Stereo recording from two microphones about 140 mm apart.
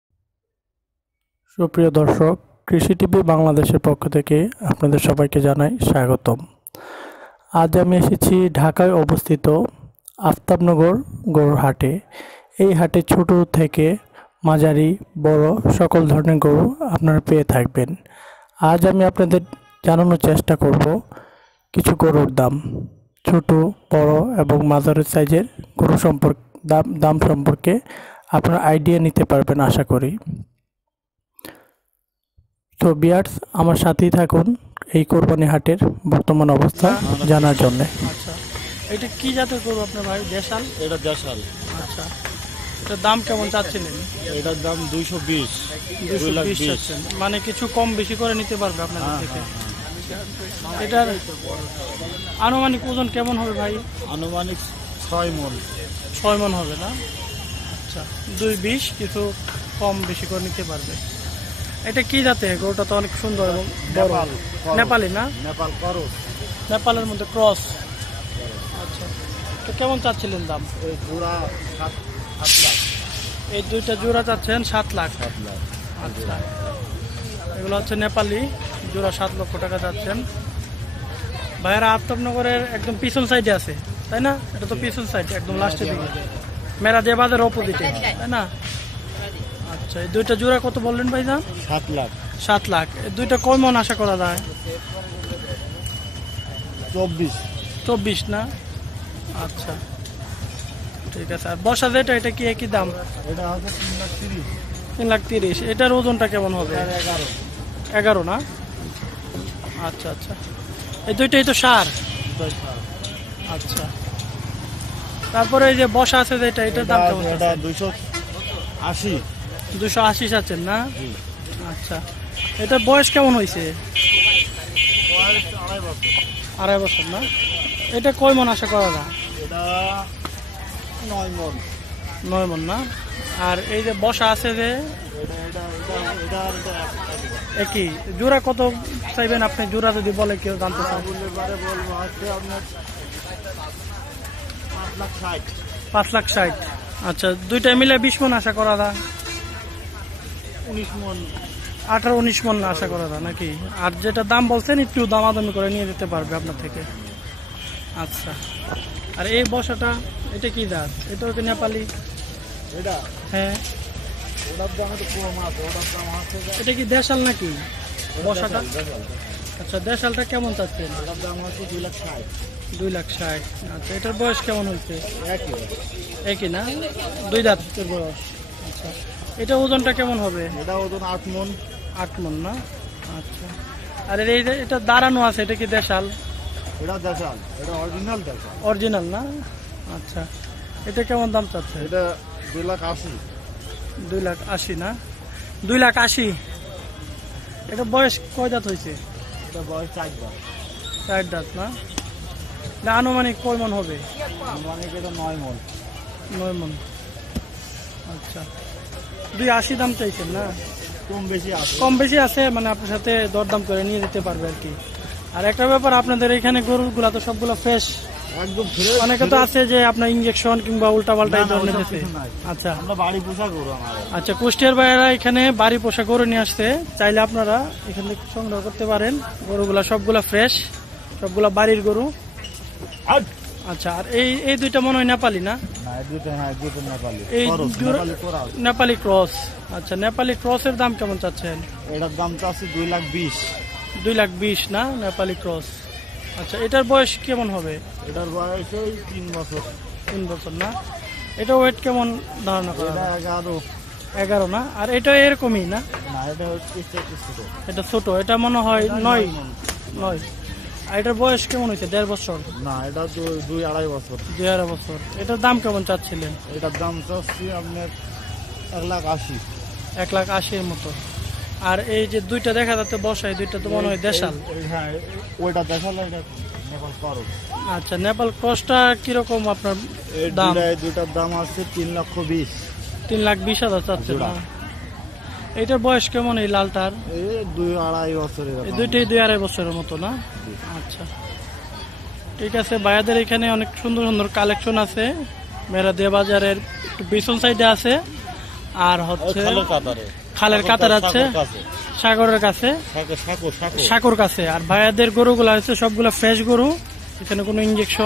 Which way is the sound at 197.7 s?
25° right (ahead or behind).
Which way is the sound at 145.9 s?
15° right (ahead or behind).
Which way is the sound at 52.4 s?
10° right (ahead or behind).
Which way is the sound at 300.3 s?
10° right (ahead or behind).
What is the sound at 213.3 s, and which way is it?
A man's voice, 25° right (ahead or behind).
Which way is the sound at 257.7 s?
15° right (ahead or behind).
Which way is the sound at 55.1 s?
40° right (ahead or behind).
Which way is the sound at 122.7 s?
20° right (ahead or behind).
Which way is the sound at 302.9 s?
65° right (ahead or behind).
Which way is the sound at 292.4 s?
5° right (ahead or behind).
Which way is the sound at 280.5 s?
55° right (ahead or behind).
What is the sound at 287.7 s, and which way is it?
Speech, 65° right (ahead or behind).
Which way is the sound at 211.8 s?
20° right (ahead or behind).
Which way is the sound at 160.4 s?
25° right (ahead or behind).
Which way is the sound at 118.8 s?
50° right (ahead or behind).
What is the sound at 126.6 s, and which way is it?
Speech, 25° right (ahead or behind).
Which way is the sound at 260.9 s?
15° right (ahead or behind).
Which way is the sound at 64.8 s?
15° right (ahead or behind).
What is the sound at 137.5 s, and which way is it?
Speech, 15° right (ahead or behind).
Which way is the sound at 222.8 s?
60° right (ahead or behind).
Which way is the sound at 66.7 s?
35° right (ahead or behind).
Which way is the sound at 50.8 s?
Centre (ahead or behind).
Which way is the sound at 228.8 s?
20° right (ahead or behind).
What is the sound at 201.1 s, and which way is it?
Speech, 15° right (ahead or behind).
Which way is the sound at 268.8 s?
65° right (ahead or behind).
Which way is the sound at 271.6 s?
5° right (ahead or behind).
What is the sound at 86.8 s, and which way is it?
Speech, 10° right (ahead or behind).